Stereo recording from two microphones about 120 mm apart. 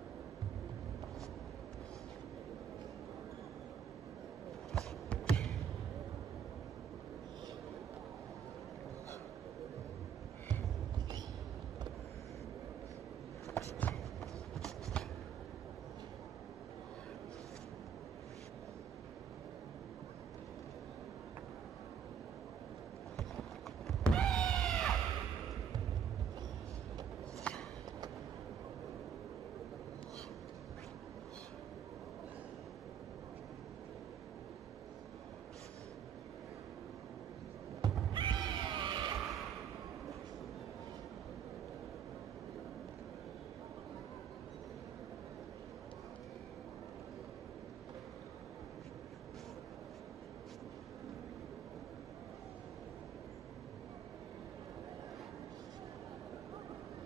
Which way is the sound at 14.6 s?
5° left (ahead or behind).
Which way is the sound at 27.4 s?
10° left (ahead or behind).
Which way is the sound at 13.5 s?
20° left (ahead or behind).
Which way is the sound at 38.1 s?
40° right (ahead or behind).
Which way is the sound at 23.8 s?
5° left (ahead or behind).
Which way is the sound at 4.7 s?
5° left (ahead or behind).